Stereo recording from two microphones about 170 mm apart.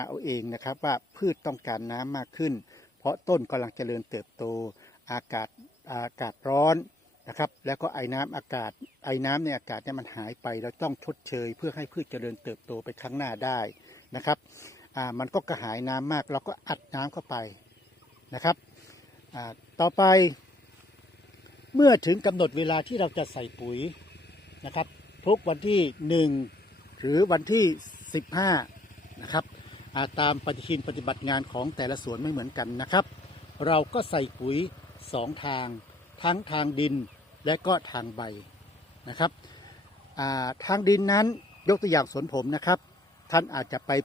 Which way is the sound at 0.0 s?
20° left (ahead or behind).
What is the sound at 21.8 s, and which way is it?
Speech, 20° left (ahead or behind).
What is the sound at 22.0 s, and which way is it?
A man's voice, 25° left (ahead or behind).